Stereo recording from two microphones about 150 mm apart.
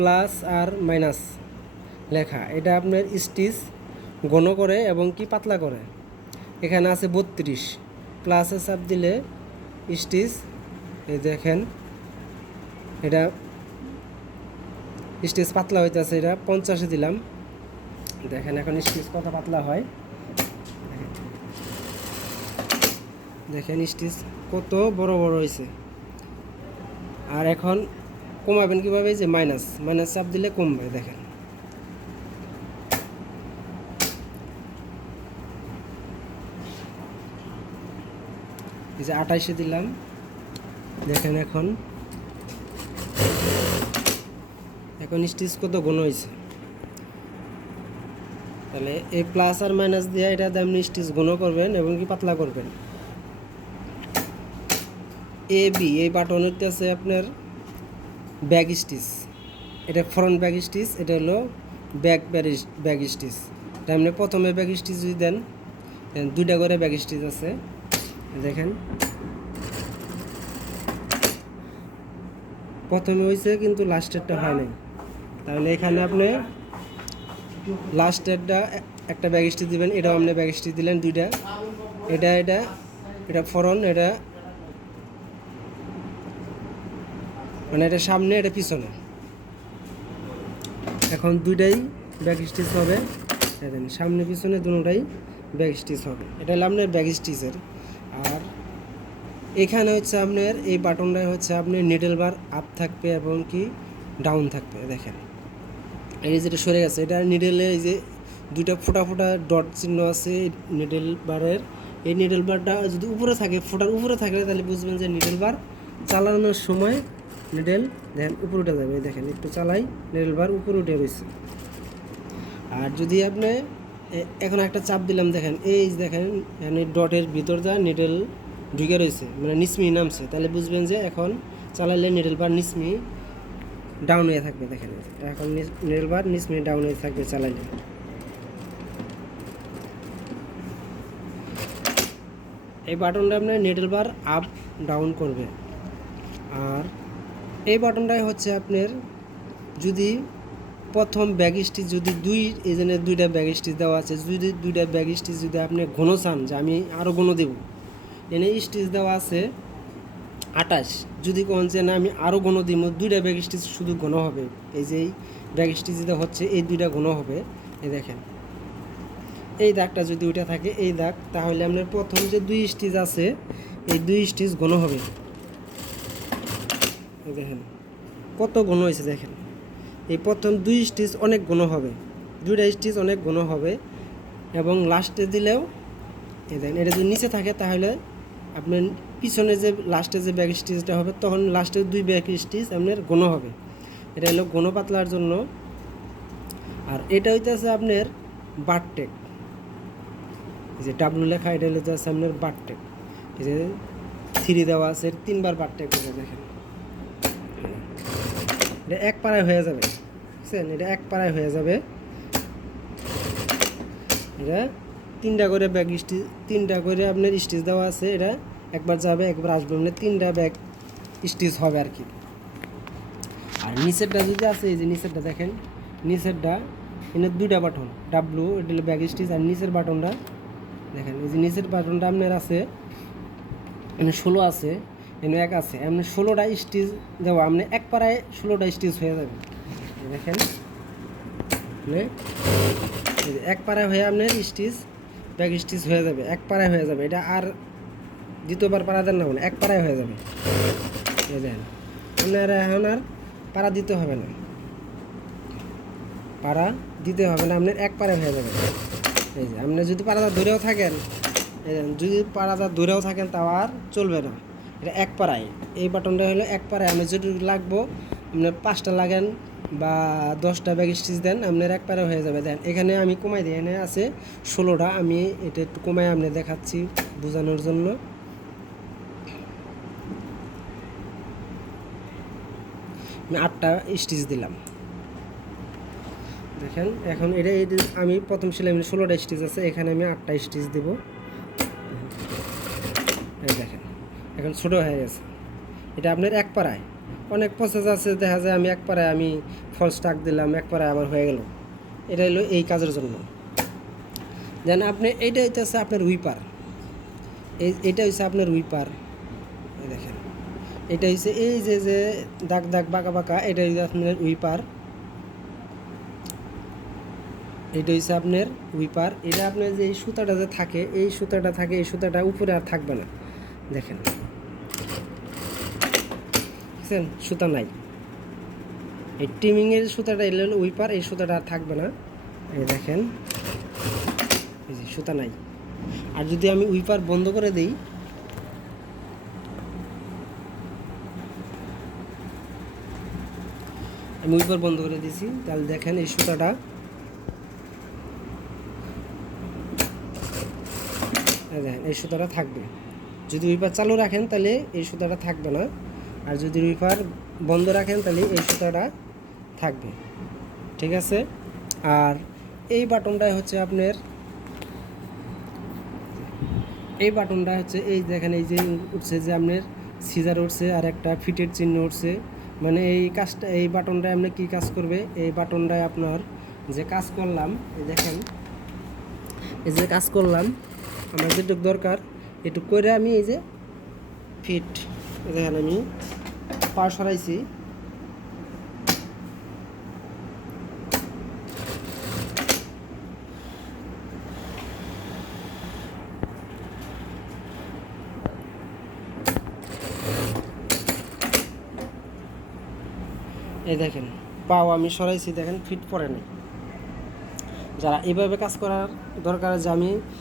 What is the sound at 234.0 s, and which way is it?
Speech, 90° right.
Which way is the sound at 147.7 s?
75° right (ahead or behind).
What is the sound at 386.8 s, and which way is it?
Speech, 55° right (ahead or behind).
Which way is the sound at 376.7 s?
90° right.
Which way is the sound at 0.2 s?
90° right.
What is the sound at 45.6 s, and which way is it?
Speech, 55° right (ahead or behind).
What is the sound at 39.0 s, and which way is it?
Speech, 75° right (ahead or behind).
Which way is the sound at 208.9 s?
55° right (ahead or behind).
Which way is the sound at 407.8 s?
45° right (ahead or behind).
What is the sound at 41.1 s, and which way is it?
Speech, 90° right.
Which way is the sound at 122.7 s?
90° right.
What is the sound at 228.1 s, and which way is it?
Speech, 85° right.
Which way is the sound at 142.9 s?
50° right (ahead or behind).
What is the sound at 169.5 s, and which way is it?
Speech, 60° right (ahead or behind).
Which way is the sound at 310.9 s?
70° right (ahead or behind).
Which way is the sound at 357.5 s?
75° right (ahead or behind).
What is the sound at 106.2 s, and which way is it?
Speech, 80° right.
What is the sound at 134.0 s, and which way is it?
Speech, 90° right.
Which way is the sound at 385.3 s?
55° right (ahead or behind).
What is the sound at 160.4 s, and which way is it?
Speech, 65° right (ahead or behind).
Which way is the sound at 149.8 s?
85° right.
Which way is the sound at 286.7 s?
90° right.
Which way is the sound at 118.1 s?
90° right.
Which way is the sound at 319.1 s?
85° right.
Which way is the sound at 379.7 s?
90° right.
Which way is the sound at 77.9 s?
85° right.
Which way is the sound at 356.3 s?
90° right.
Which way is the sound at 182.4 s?
50° right (ahead or behind).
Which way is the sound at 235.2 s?
70° right (ahead or behind).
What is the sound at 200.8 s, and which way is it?
Speech, 60° right (ahead or behind).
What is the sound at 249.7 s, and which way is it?
Speech, 90° right.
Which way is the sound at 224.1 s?
65° right (ahead or behind).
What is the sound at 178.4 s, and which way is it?
Speech, 50° right (ahead or behind).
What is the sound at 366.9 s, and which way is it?
Speech, 80° right.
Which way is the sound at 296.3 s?
90° right.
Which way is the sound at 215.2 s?
45° right (ahead or behind).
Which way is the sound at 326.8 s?
90° right.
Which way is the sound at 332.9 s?
65° right (ahead or behind).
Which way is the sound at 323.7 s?
90° right.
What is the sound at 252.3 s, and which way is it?
Speech, 90° right.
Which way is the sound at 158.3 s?
90° right.